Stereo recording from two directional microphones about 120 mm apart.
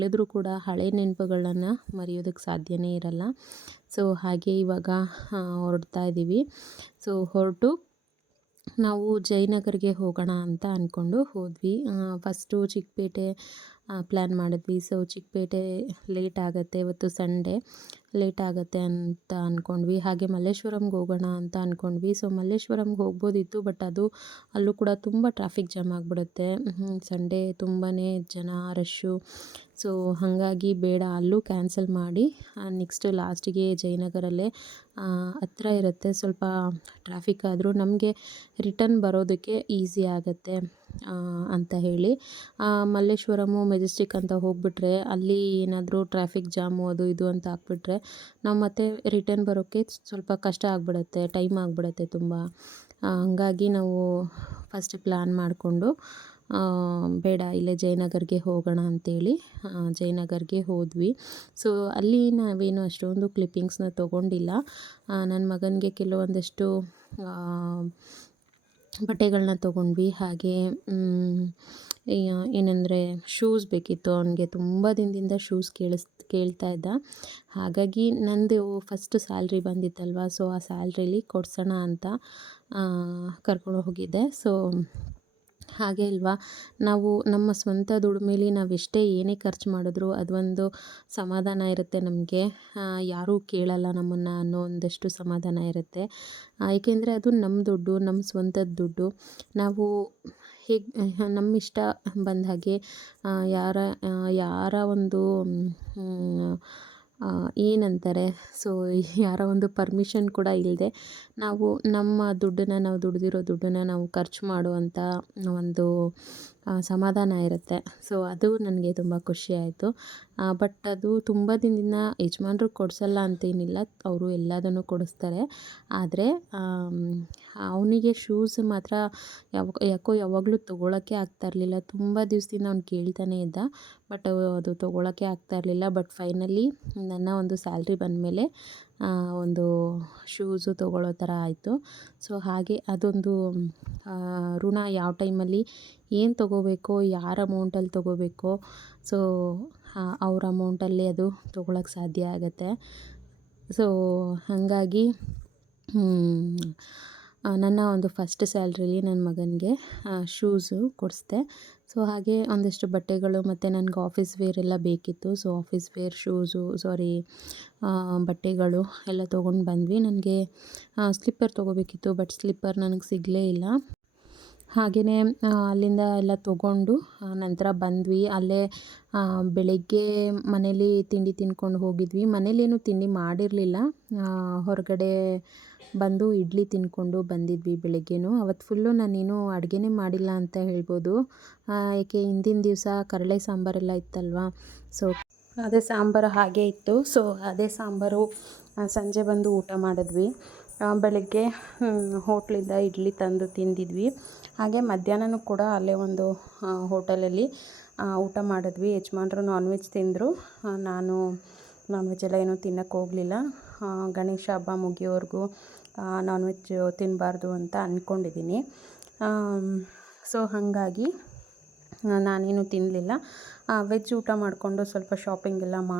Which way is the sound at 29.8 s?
40° right (ahead or behind).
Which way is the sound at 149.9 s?
40° right (ahead or behind).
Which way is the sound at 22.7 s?
40° right (ahead or behind).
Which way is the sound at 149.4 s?
25° right (ahead or behind).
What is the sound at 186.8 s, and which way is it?
Speech, 20° right (ahead or behind).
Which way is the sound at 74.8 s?
40° right (ahead or behind).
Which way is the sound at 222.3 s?
40° right (ahead or behind).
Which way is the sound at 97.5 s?
25° right (ahead or behind).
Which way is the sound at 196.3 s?
70° right (ahead or behind).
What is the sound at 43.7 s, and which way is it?
A woman's voice, 40° right (ahead or behind).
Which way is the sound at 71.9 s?
45° right (ahead or behind).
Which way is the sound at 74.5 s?
25° right (ahead or behind).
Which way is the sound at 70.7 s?
25° right (ahead or behind).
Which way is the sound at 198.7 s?
25° right (ahead or behind).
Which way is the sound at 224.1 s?
10° right (ahead or behind).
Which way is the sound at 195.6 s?
35° right (ahead or behind).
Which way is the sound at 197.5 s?
25° right (ahead or behind).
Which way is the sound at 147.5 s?
25° right (ahead or behind).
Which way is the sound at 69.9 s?
40° right (ahead or behind).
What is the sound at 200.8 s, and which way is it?
Speech, 15° right (ahead or behind).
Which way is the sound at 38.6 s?
40° right (ahead or behind).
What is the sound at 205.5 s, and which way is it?
Speech, 45° right (ahead or behind).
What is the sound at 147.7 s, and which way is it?
Speech, 40° right (ahead or behind).